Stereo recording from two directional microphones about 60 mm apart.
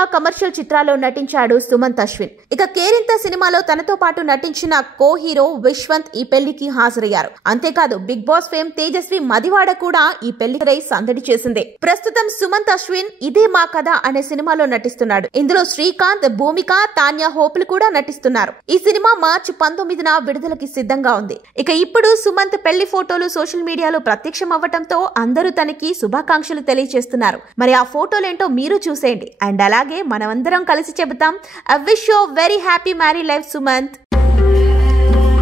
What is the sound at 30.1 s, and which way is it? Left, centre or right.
A woman's voice, centre.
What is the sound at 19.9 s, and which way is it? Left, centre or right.
A woman's voice, right.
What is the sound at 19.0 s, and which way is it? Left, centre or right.
Speech, centre.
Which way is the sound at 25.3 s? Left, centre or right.
Centre.